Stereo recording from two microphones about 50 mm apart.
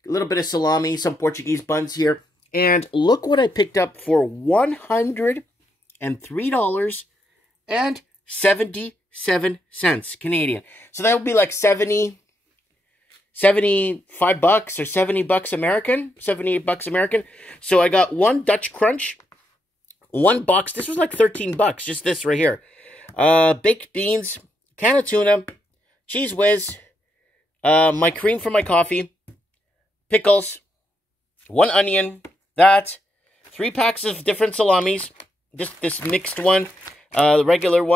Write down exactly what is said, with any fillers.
A little bit of salami, some Portuguese buns here. And look what I picked up for one hundred three dollars and seventy-seven cents Canadian. So that would be like seventy, seventy-five bucks or seventy bucks American, seventy-eight bucks American. So I got one Dutch Crunch, one box. This was like thirteen bucks, just this right here. Uh, baked beans, can of tuna, Cheez Whiz, uh, my cream for my coffee, pickles, one onion, that, three packs of different salamis, just this mixed one, uh, the regular one.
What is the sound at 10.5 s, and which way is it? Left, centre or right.
Speech, left.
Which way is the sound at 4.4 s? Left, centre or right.
Left.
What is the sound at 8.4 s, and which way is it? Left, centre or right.
Speech, left.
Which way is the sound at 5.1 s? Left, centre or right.
Left.